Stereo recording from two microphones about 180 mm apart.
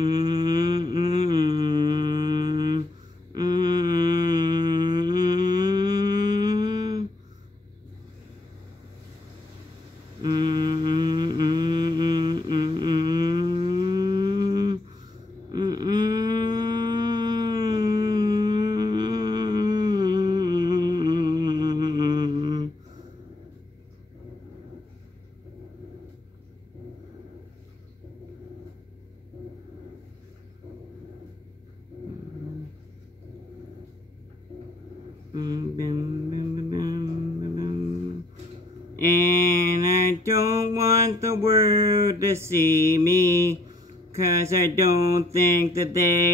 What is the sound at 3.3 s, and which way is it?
Mantra, 25° right (ahead or behind).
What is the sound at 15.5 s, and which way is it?
Humming, 25° right (ahead or behind).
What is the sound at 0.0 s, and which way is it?
Humming, 20° right (ahead or behind).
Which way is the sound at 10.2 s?
25° right (ahead or behind).